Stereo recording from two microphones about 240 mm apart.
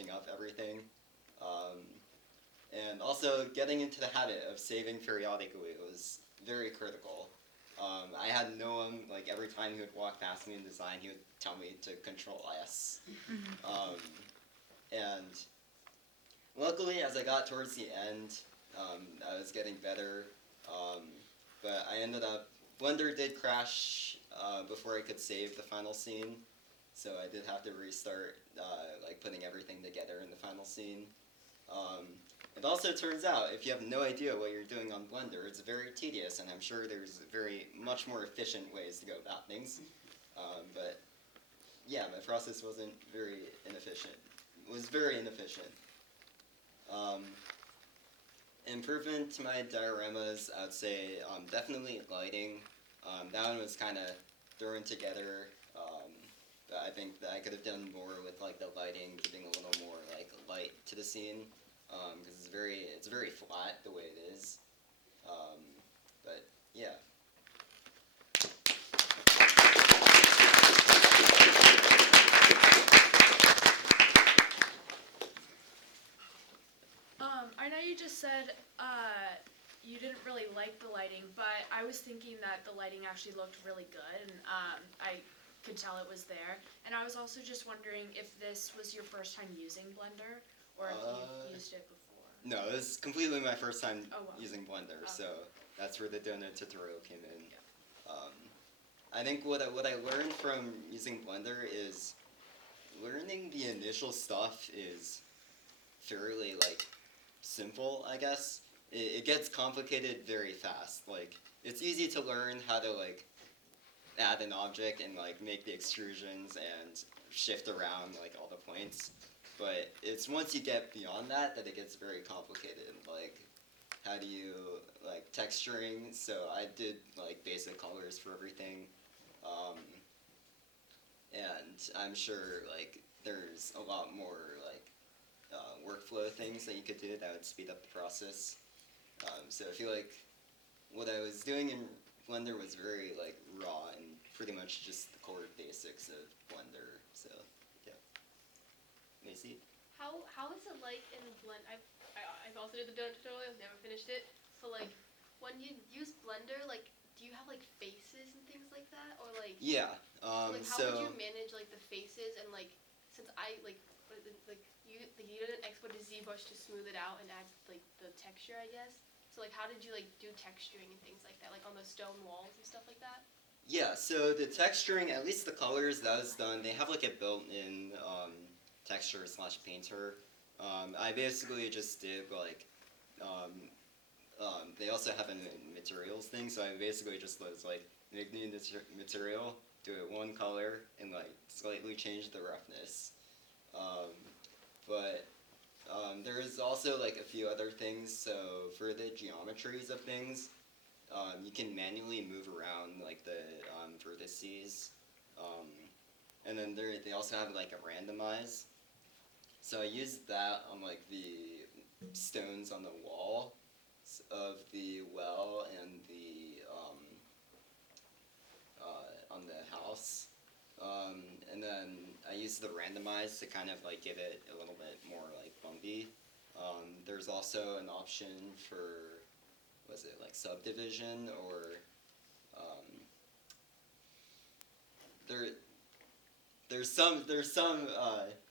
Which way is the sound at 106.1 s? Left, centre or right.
Right.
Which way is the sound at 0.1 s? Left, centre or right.
Right.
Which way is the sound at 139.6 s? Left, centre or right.
Right.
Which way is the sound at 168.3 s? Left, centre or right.
Centre.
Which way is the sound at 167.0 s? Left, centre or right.
Centre.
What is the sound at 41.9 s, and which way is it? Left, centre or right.
Speech, right.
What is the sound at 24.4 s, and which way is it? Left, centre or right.
Speech, right.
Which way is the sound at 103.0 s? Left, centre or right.
Right.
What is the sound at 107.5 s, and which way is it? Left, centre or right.
Speech, right.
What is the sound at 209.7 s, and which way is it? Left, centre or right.
Speech, right.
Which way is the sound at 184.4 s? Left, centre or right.
Right.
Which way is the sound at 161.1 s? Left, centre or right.
Centre.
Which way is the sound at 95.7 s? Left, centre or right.
Right.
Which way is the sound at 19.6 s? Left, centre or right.
Right.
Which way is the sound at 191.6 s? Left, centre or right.
Right.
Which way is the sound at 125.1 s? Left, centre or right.
Right.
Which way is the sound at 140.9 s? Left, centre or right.
Right.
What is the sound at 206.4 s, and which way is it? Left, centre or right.
A man's voice, right.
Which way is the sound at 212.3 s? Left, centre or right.
Right.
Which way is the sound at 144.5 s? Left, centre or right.
Right.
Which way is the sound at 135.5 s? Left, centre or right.
Right.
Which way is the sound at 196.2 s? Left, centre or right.
Right.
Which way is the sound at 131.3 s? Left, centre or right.
Right.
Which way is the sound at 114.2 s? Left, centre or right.
Right.